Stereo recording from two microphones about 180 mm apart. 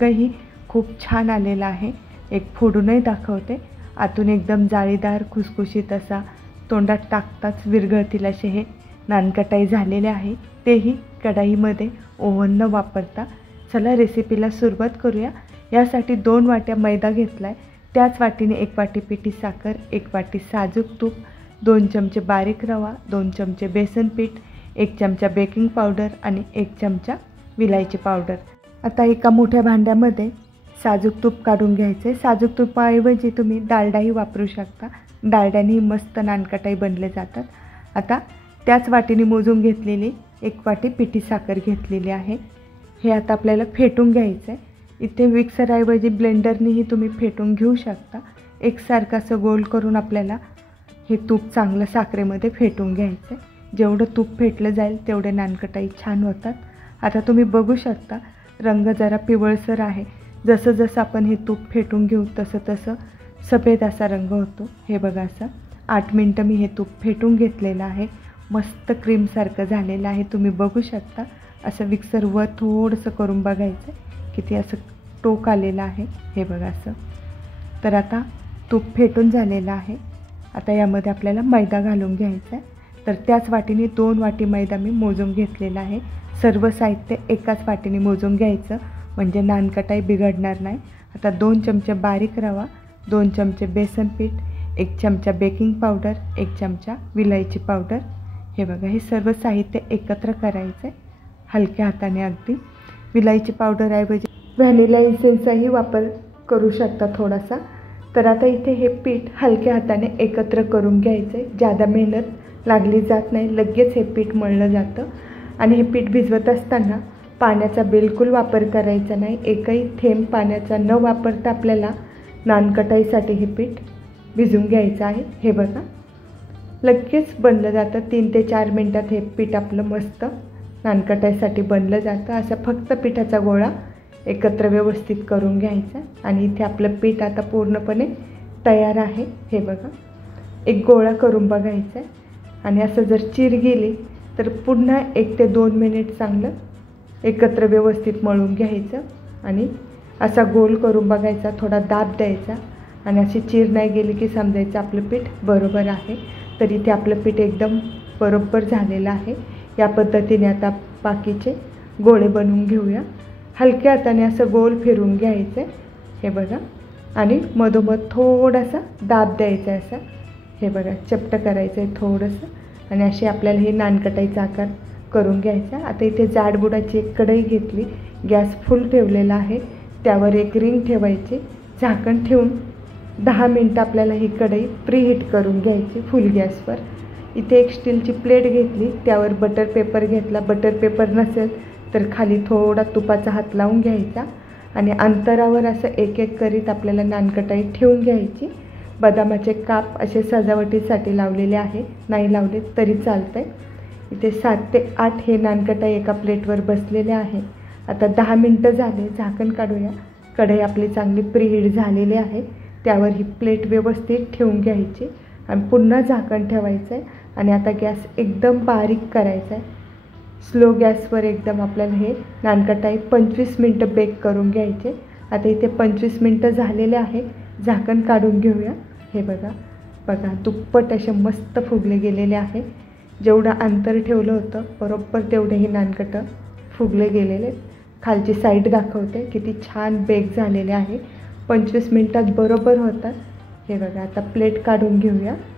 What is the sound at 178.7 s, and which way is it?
A woman's voice, 15° right (ahead or behind).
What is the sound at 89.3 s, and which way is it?
A woman's voice, 5° right (ahead or behind).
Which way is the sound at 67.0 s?
10° right (ahead or behind).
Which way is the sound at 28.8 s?
15° right (ahead or behind).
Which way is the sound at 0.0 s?
10° right (ahead or behind).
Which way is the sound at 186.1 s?
5° right (ahead or behind).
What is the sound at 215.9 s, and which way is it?
A woman's voice, 10° right (ahead or behind).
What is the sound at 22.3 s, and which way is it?
A woman's voice, 5° right (ahead or behind).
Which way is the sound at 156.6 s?
Centre (ahead or behind).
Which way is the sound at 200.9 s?
10° right (ahead or behind).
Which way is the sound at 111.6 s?
10° right (ahead or behind).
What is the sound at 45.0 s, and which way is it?
Speech, 5° right (ahead or behind).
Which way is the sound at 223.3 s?
5° right (ahead or behind).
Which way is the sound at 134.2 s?
5° right (ahead or behind).